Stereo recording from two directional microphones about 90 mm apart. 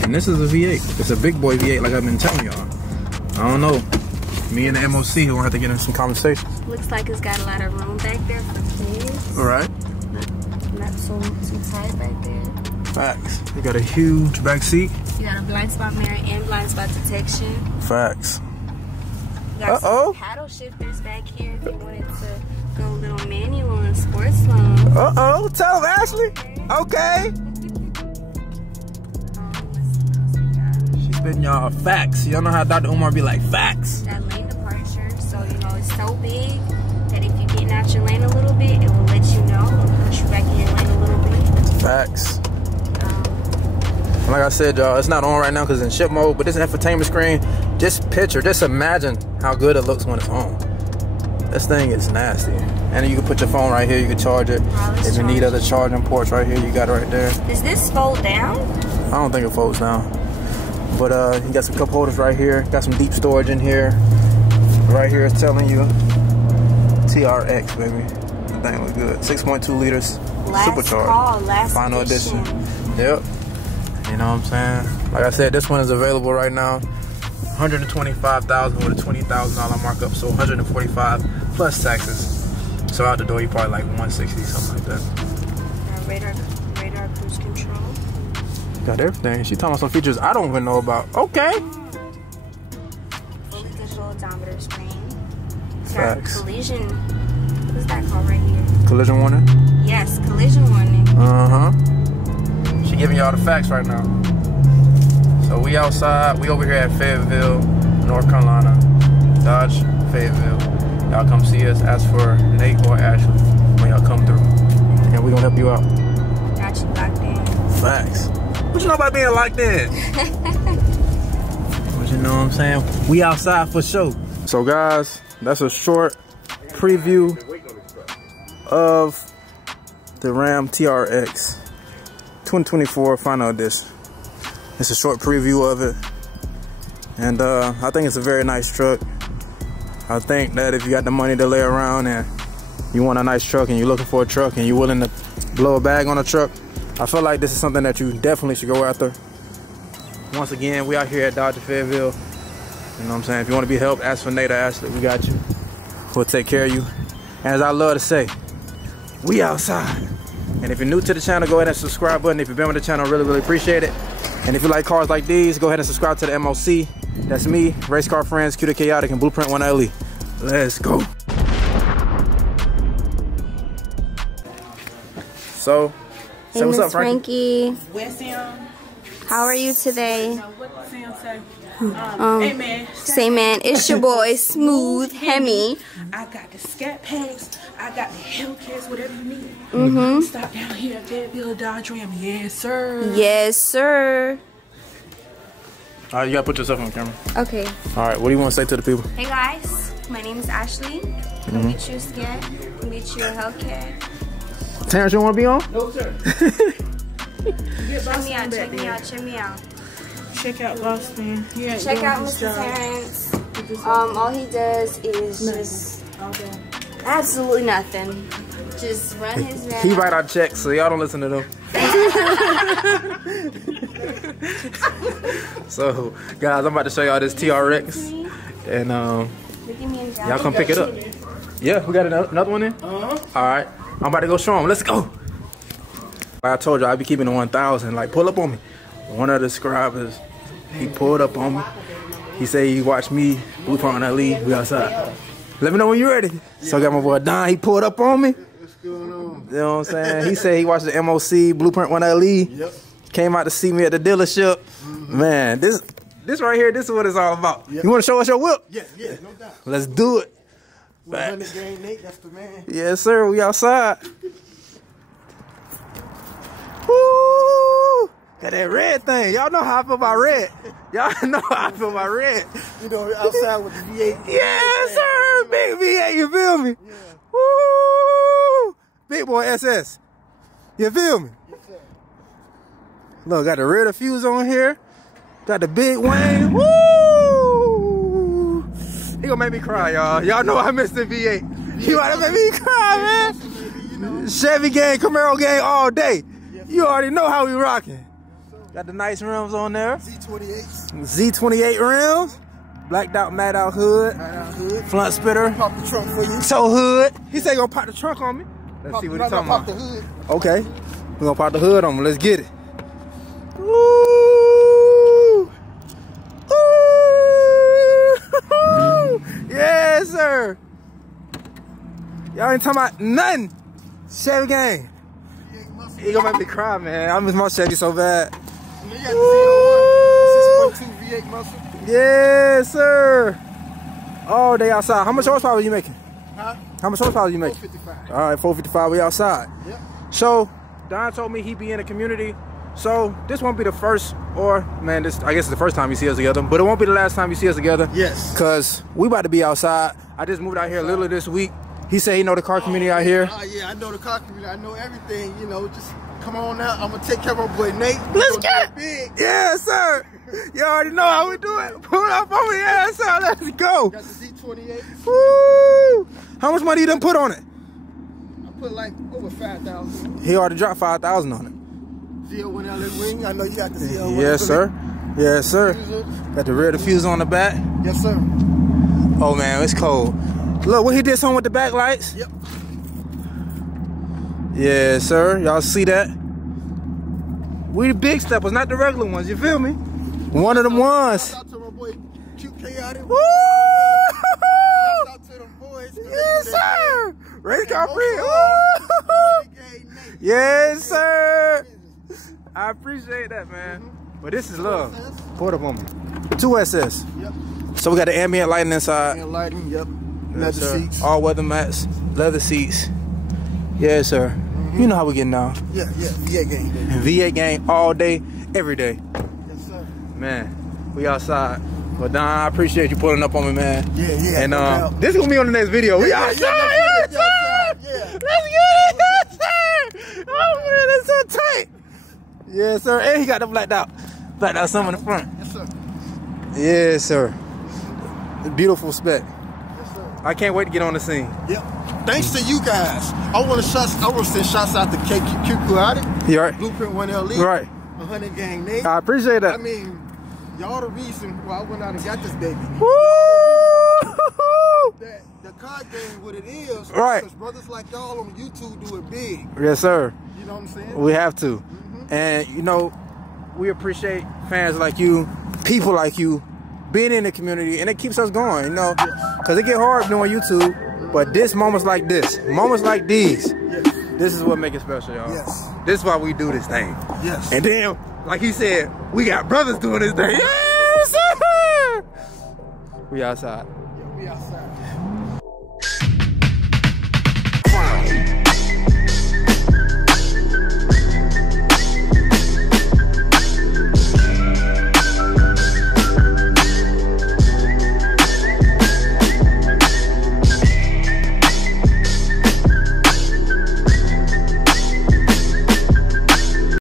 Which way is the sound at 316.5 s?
20° left (ahead or behind).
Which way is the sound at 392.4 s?
Centre (ahead or behind).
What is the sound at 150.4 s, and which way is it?
Speech, 5° right (ahead or behind).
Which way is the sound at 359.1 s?
30° right (ahead or behind).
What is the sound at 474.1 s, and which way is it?
Speech, 35° right (ahead or behind).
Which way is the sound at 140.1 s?
25° left (ahead or behind).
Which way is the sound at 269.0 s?
40° right (ahead or behind).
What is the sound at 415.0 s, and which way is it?
Speech, 35° right (ahead or behind).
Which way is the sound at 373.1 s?
35° right (ahead or behind).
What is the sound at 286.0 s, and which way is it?
Music, 5° right (ahead or behind).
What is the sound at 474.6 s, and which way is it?
A man's voice, 10° right (ahead or behind).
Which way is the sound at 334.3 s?
15° left (ahead or behind).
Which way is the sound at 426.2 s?
20° right (ahead or behind).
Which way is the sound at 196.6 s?
10° left (ahead or behind).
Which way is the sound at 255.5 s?
35° left (ahead or behind).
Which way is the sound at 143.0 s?
10° left (ahead or behind).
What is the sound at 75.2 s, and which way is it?
Speech, 20° right (ahead or behind).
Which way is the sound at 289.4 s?
5° right (ahead or behind).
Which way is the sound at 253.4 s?
Centre (ahead or behind).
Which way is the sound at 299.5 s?
5° right (ahead or behind).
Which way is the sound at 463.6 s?
Centre (ahead or behind).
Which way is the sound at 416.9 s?
20° left (ahead or behind).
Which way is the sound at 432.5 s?
35° right (ahead or behind).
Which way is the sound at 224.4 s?
Centre (ahead or behind).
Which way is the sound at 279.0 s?
25° right (ahead or behind).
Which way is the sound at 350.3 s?
Centre (ahead or behind).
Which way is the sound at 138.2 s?
35° left (ahead or behind).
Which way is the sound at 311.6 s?
15° left (ahead or behind).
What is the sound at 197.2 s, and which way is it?
Speech, centre (ahead or behind).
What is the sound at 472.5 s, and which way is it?
A man's voice, centre (ahead or behind).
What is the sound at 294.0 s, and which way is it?
A man's voice, 5° right (ahead or behind).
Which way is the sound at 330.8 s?
20° right (ahead or behind).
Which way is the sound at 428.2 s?
Centre (ahead or behind).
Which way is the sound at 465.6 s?
40° right (ahead or behind).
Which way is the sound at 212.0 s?
35° right (ahead or behind).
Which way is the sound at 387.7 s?
15° right (ahead or behind).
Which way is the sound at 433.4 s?
30° right (ahead or behind).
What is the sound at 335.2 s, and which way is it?
Speech, 30° right (ahead or behind).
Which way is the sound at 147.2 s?
30° right (ahead or behind).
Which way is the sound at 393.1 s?
40° right (ahead or behind).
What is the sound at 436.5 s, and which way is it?
Speech, centre (ahead or behind).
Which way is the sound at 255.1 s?
10° left (ahead or behind).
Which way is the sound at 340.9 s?
5° right (ahead or behind).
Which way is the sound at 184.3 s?
Centre (ahead or behind).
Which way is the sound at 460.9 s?
10° right (ahead or behind).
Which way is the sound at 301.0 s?
25° right (ahead or behind).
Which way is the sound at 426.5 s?
Centre (ahead or behind).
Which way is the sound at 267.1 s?
30° right (ahead or behind).